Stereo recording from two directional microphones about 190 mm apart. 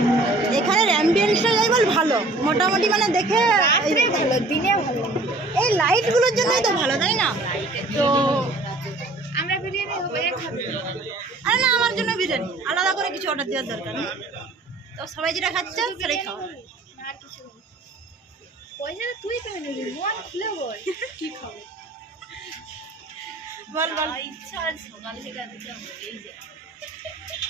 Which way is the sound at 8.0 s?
25° right (ahead or behind).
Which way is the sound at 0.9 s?
Centre (ahead or behind).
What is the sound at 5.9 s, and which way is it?
A woman's voice, centre (ahead or behind).